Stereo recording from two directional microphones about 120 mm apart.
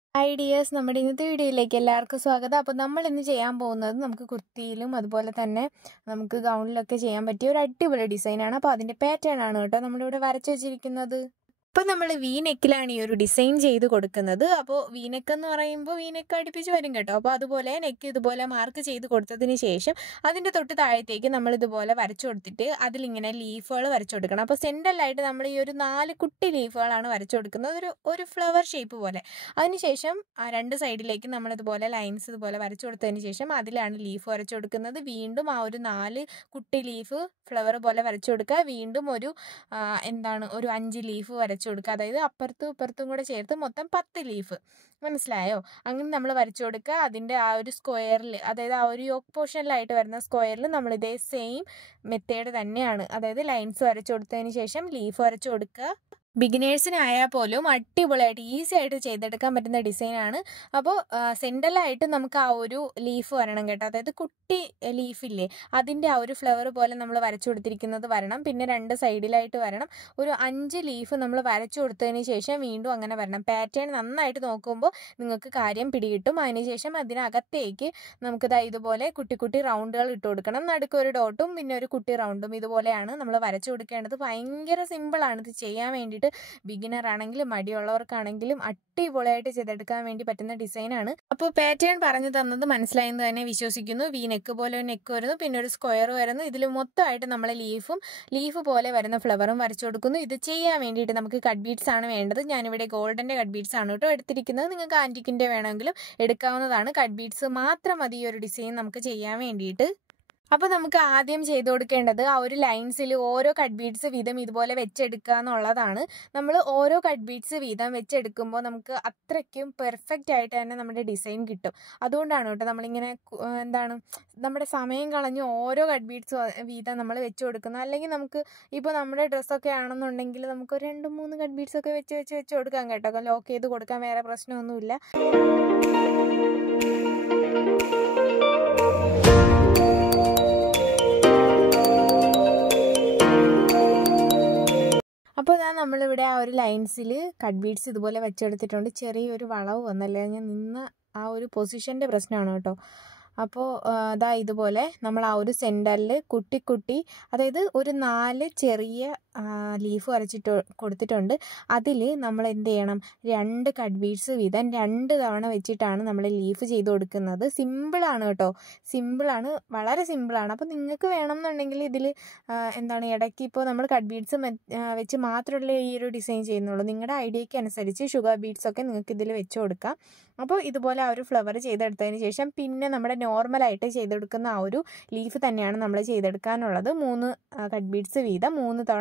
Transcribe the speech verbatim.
Ideas നമ്മുടെ ഇന്നത്തെ വീഡിയോയിലേക്ക് എല്ലാവർക്കും സ്വാഗതം. അപ്പോൾ നമ്മൾ ഇന്ന് ചെയ്യാൻ പോകുന്നത് നമുക്ക് കുർത്തിയിലും അതുപോലെ തന്നെ നമുക്ക് ഗൗണിലൊക്കെ ചെയ്യാൻ പറ്റിയ ഒരു അടിപൊളി ഡിസൈനാണ്. അപ്പോൾ അതിൻ്റെ പാറ്റേൺ ആണ് കേട്ടോ നമ്മളിവിടെ വരച്ചു വെച്ചിരിക്കുന്നത്. അപ്പോൾ നമ്മൾ വി നെക്കിലാണ് ഈ ഒരു ഡിസൈൻ ചെയ്ത് കൊടുക്കുന്നത്. അപ്പോൾ വി നെക്ക് എന്ന് പറയുമ്പോൾ വി നെക്ക് അടുപ്പിച്ച് വരും കേട്ടോ. അപ്പോൾ അതുപോലെ നെക്ക് ഇതുപോലെ മാർക്ക് ചെയ്ത് കൊടുത്തതിന് ശേഷം അതിൻ്റെ തൊട്ട് താഴത്തേക്ക് നമ്മൾ ഇതുപോലെ വരച്ചു കൊടുത്തിട്ട് അതിലിങ്ങനെ ലീഫുകൾ വരച്ചു കൊടുക്കണം. അപ്പോൾ സെൻട്രലായിട്ട് നമ്മൾ ഈ ഒരു നാല് കുട്ടി ലീഫുകളാണ് വരച്ചു കൊടുക്കുന്നത്, ഒരു ഒരു ഫ്ലവർ ഷേപ്പ് പോലെ. അതിനുശേഷം ആ രണ്ട് സൈഡിലേക്ക് നമ്മളിതുപോലെ ലൈൻസ് ഇതുപോലെ വരച്ചു കൊടുത്തതിന് ശേഷം അതിലാണ് ലീഫ് വരച്ചു കൊടുക്കുന്നത്. വീണ്ടും ആ ഒരു നാല് കുട്ടി ലീഫ് ഫ്ലവർ പോലെ വരച്ചു കൊടുക്കുക. വീണ്ടും ഒരു എന്താണ് ഒരു അഞ്ച് ലീഫ് വരച്ചു കൊടുക്കുക. അതായത് അപ്പുറത്തും ഇപ്പുറത്തും കൂടെ ചേർത്ത് മൊത്തം പത്ത് ലീഫ്. മനസ്സിലായോ? അങ്ങനെ നമ്മൾ വരച്ചു കൊടുക്കുക. അതിൻ്റെ ആ ഒരു സ്ക്വയറിൽ, അതായത് ആ ഒരു യോക്ക് പോർഷനിലായിട്ട് വരുന്ന സ്ക്വയറിൽ നമ്മൾ ഇതേ സെയിം മെത്തേഡ് തന്നെയാണ്, അതായത് ലൈൻസ് വരച്ചു കൊടുത്തതിന് ശേഷം ലീഫ് വരച്ചു കൊടുക്കുക. ബിഗിനേഴ്സിനായാൽ പോലും അടിപൊളിയായിട്ട് ഈസി ആയിട്ട് ചെയ്തെടുക്കാൻ പറ്റുന്ന ഡിസൈനാണ്. അപ്പോൾ സെൻട്രലായിട്ട് നമുക്ക് ആ ഒരു ലീഫ് വരണം കേട്ടോ, അതായത് കുട്ടി ലീഫില്ലേ അതിൻ്റെ ആ ഒരു ഫ്ലവർ പോലെ നമ്മൾ വരച്ചു കൊടുത്തിരിക്കുന്നത് വരണം. പിന്നെ രണ്ട് സൈഡിലായിട്ട് വരണം. ഒരു അഞ്ച് ലീഫ് നമ്മൾ വരച്ചു കൊടുത്തതിന് ശേഷം വീണ്ടും അങ്ങനെ വരണം. പാറ്റേൺ നന്നായിട്ട് നോക്കുമ്പോൾ നിങ്ങൾക്ക് കാര്യം പിടികിട്ടും. അതിനുശേഷം അതിനകത്തേക്ക് നമുക്കിത് ഇതുപോലെ കുട്ടി കുട്ടി റൗണ്ടുകൾ ഇട്ട് കൊടുക്കണം. നടുക്കൊരു ഡോട്ടും പിന്നെ ഒരു കുട്ടി റൗണ്ടും ഇതുപോലെയാണ് നമ്മൾ വരച്ചു കൊടുക്കേണ്ടത്. ഭയങ്കര സിമ്പിളാണ് ഇത് ചെയ്യാൻ വേണ്ടിയിട്ട്. ബിഗിനർ ആണെങ്കിലും മടിയുള്ളവർക്കാണെങ്കിലും അടിപൊളിയായിട്ട് ചെയ്തെടുക്കാൻ വേണ്ടി പറ്റുന്ന ഡിസൈനാണ്. അപ്പോൾ പാറ്റേൺ പറഞ്ഞു തന്നത് മനസ്സിലായെന്ന് തന്നെ വിശ്വസിക്കുന്നു. വി നെക്ക് പോലെ ഒരു നെക്ക് വരുന്നു, പിന്നെ ഒരു സ്ക്വയർ വരുന്നു. ഇതിൽ മൊത്തമായിട്ട് നമ്മൾ ലീഫും ലീഫ് പോലെ വരുന്ന ഫ്ലവറും വരച്ചു കൊടുക്കുന്നു. ഇത് ചെയ്യാൻ വേണ്ടിയിട്ട് നമുക്ക് കട്ട് ബീഡ്സ് ആണ് വേണ്ടത്. ഞാനിവിടെ ഗോൾഡൻ്റെ കട്ട് ബീഡ്സ് ആണ് കേട്ടോ എടുത്തിരിക്കുന്നത്. നിങ്ങൾക്ക് ആൻറ്റിക്കിൻ്റെ വേണമെങ്കിലും എടുക്കാവുന്നതാണ്. കട്ട് ബീഡ്സ് മാത്രം മതി ഈ ഒരു ഡിസൈൻ നമുക്ക് ചെയ്യാൻ വേണ്ടിയിട്ട്. അപ്പോൾ നമുക്ക് ആദ്യം ചെയ്ത് കൊടുക്കേണ്ടത് ആ ഒരു ലൈൻസിൽ ഓരോ കട്ട് ബീഡ്സ് വീതം ഇതുപോലെ വെച്ചെടുക്കുക എന്നുള്ളതാണ്. നമ്മൾ ഓരോ കട്ട് ബീഡ്സ് വീതം വെച്ചെടുക്കുമ്പോൾ നമുക്ക് അത്രയ്ക്കും പെർഫെക്റ്റ് ആയിട്ട് തന്നെ നമ്മുടെ ഡിസൈൻ കിട്ടും. അതുകൊണ്ടാണ് കേട്ടോ നമ്മളിങ്ങനെ എന്താണ് നമ്മുടെ സമയം കളഞ്ഞ് ഓരോ കട്ട് ബീഡ്സ് വീതം നമ്മൾ വെച്ച് കൊടുക്കുന്നത്. അല്ലെങ്കിൽ നമുക്ക് ഇപ്പോൾ നമ്മുടെ ഡ്രസ്സൊക്കെ ആണെന്നുണ്ടെങ്കിൽ നമുക്ക് ഒരു രണ്ട് മൂന്ന് കട്ട് ബീഡ്സ് ഒക്കെ വെച്ച് വെച്ച് വെച്ച് കൊടുക്കാം കേട്ടോ. ലോക്ക് ചെയ്ത് കൊടുക്കാൻ വേറെ പ്രശ്നമൊന്നുമില്ല. അപ്പോൾ ഞാൻ നമ്മളിവിടെ ആ ഒരു ലൈൻസിൽ കട്ട് ബീഡ്സ് ഇതുപോലെ വെച്ചെടുത്തിട്ടുണ്ട്. ചെറിയൊരു വളവ് വന്നല്ലേ, ഞാൻ നിന്ന ആ ഒരു പൊസിഷൻ്റെ പ്രശ്നമാണ് കേട്ടോ. അപ്പോൾ അതാ ഇതുപോലെ നമ്മൾ ആ ഒരു സെൻറ്ററിൽ കുട്ടി കുട്ടി അതായത് ഒരു നാല് ചെറിയ ലീഫ് വരച്ചിട്ട് കൊടുത്തിട്ടുണ്ട്. അതിൽ നമ്മൾ എന്ത് ചെയ്യണം, രണ്ട് കട്ട് ബീഡ്സ് വീതം രണ്ട് തവണ വെച്ചിട്ടാണ് നമ്മൾ ലീഫ് ചെയ്ത് കൊടുക്കുന്നത്. സിമ്പിളാണ് കേട്ടോ, സിമ്പിളാണ്, വളരെ സിമ്പിളാണ്. അപ്പോൾ നിങ്ങൾക്ക് വേണമെന്നുണ്ടെങ്കിൽ ഇതിൽ എന്താണ് ഇടയ്ക്ക് ഇപ്പോൾ നമ്മൾ കട്ട് ബീഡ്സ് വെച്ച് മാത്രമല്ല ഈ ഒരു ഡിസൈൻ ചെയ്യുന്നുള്ളൂ. നിങ്ങളുടെ ഐഡിയയ്ക്ക് അനുസരിച്ച് ഷുഗർ ബീഡ്സൊക്കെ നിങ്ങൾക്ക് ഇതിൽ വെച്ച് കൊടുക്കാം. അപ്പോൾ ഇതുപോലെ ആ ഒരു ഫ്ലവർ ചെയ്തെടുത്തതിന് ശേഷം പിന്നെ നമ്മുടെ നോർമലായിട്ട് ചെയ്തെടുക്കുന്ന ആ ഒരു ലീഫ് തന്നെയാണ് നമ്മൾ ചെയ്തെടുക്കാനുള്ളത്. മൂന്ന് കട്ട് ബീഡ്സ് വീതം മൂന്ന് തവണ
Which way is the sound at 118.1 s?
30° right (ahead or behind).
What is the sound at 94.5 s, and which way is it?
Speech, 60° right (ahead or behind).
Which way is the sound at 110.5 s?
60° right (ahead or behind).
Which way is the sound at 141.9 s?
Centre (ahead or behind).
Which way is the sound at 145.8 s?
30° right (ahead or behind).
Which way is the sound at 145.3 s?
55° right (ahead or behind).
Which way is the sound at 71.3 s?
35° right (ahead or behind).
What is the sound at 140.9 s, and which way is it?
Music, centre (ahead or behind).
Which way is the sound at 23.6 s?
55° right (ahead or behind).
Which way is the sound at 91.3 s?
70° right (ahead or behind).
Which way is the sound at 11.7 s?
90° right.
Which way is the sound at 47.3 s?
40° right (ahead or behind).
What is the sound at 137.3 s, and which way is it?
Music, centre (ahead or behind).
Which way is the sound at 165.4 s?
30° right (ahead or behind).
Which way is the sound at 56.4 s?
80° right.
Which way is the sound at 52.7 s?
35° right (ahead or behind).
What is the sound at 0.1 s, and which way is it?
Speech, 45° right (ahead or behind).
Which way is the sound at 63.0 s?
50° right (ahead or behind).